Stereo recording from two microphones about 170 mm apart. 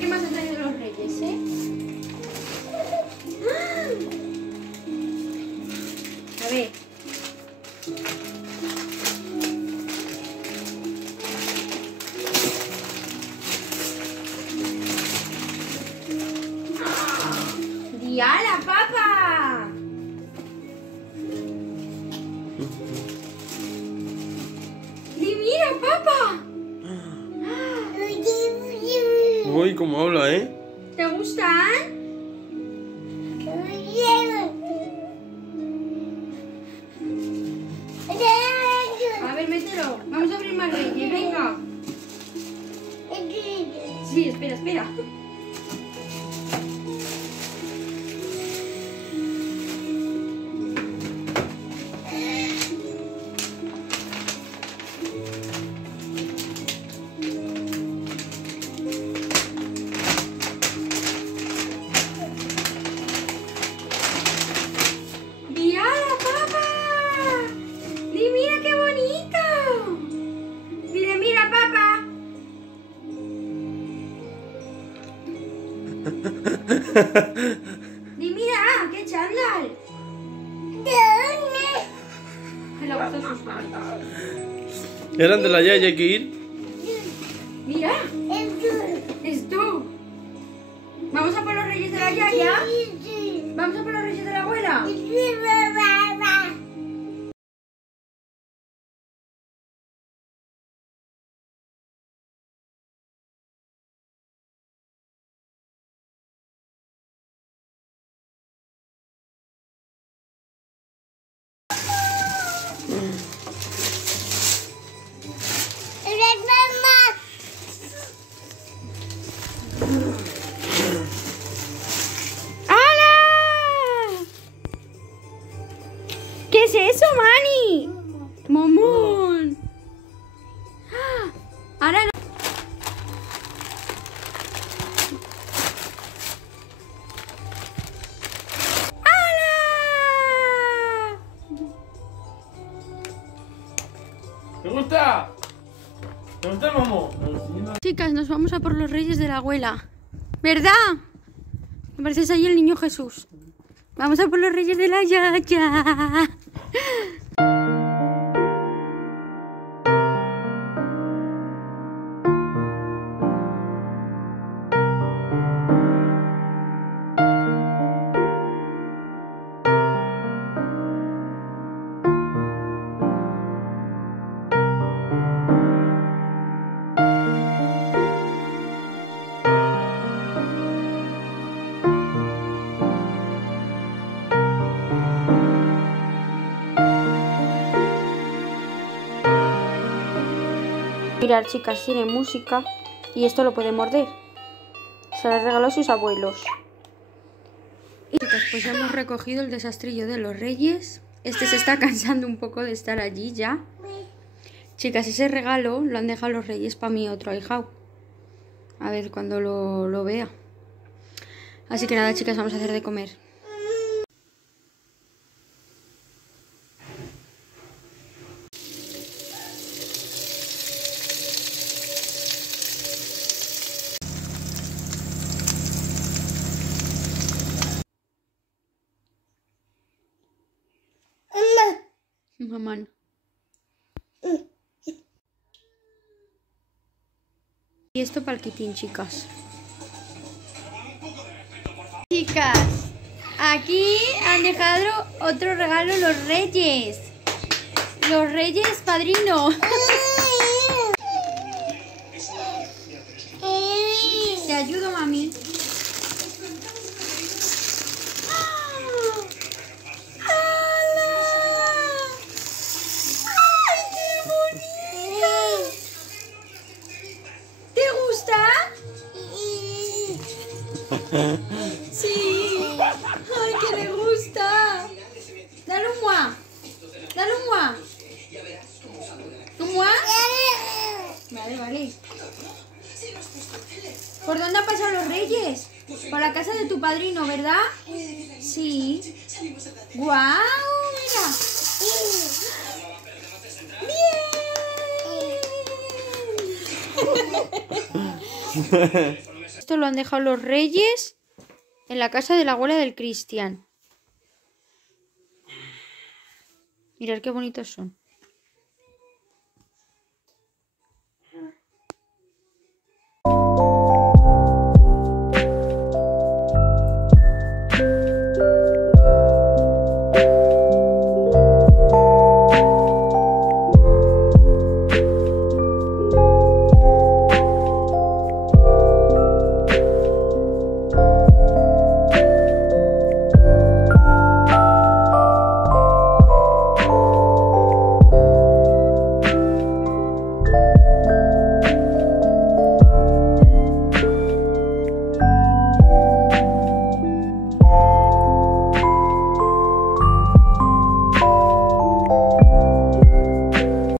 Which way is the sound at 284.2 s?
25° left (ahead or behind).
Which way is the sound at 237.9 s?
10° left (ahead or behind).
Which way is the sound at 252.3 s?
5° left (ahead or behind).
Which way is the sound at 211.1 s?
Centre (ahead or behind).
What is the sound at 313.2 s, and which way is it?
Music, centre (ahead or behind).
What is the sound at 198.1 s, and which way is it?
Speech, 10° left (ahead or behind).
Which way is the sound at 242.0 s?
5° left (ahead or behind).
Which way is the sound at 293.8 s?
30° left (ahead or behind).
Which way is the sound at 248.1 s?
Centre (ahead or behind).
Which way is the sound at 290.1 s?
25° left (ahead or behind).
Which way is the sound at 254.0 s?
5° left (ahead or behind).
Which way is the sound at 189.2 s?
Centre (ahead or behind).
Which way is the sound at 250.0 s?
20° left (ahead or behind).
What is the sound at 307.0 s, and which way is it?
Speech, 5° left (ahead or behind).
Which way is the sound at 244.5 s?
10° left (ahead or behind).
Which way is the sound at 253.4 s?
5° left (ahead or behind).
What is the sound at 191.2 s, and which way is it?
Speech, 5° left (ahead or behind).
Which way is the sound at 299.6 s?
5° left (ahead or behind).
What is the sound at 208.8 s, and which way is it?
Speech, 10° left (ahead or behind).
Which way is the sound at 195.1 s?
5° left (ahead or behind).